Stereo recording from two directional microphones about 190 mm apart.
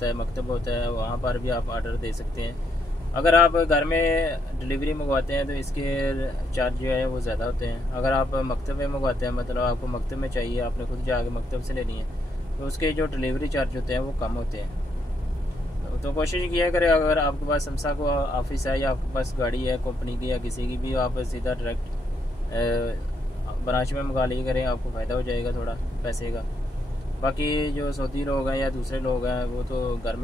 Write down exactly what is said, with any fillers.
है, मकतब होता है, वहाँ पर भी आप ऑर्डर दे सकते हैं। अगर आप घर में डिलीवरी मंगवाते हैं तो इसके चार्ज जो है वो ज़्यादा होते हैं। अगर आप मकतब में मंगवाते हैं, मतलब आपको मकतब में चाहिए, आपने खुद जाके मकतब से लेनी है, तो उसके जो डिलीवरी चार्ज होते हैं वो कम होते हैं। तो कोशिश किया करें, अगर आपके पास समसा को ऑफिस है या आपके पास गाड़ी है कंपनी की या किसी की भी, आप सीधा डायरेक्ट ब्रांच में मंगा लिया करें, आपको फ़ायदा हो जाएगा थोड़ा पैसे का। बाकी जो सऊदी लोग हैं या दूसरे लोग हैं वो तो घर में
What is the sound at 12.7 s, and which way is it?
Speech, 15° left (ahead or behind).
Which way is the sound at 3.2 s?
15° left (ahead or behind).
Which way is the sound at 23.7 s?
15° left (ahead or behind).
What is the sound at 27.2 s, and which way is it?
Speech, 20° left (ahead or behind).